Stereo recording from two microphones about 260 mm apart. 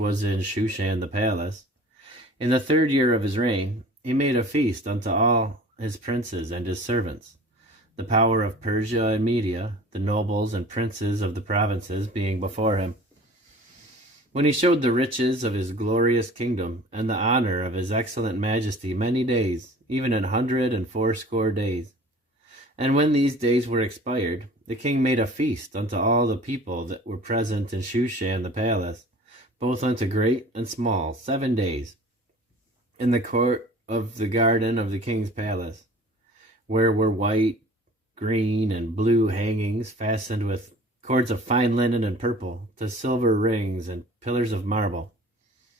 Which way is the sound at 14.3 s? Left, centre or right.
Right.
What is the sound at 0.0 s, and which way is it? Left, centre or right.
Speech, right.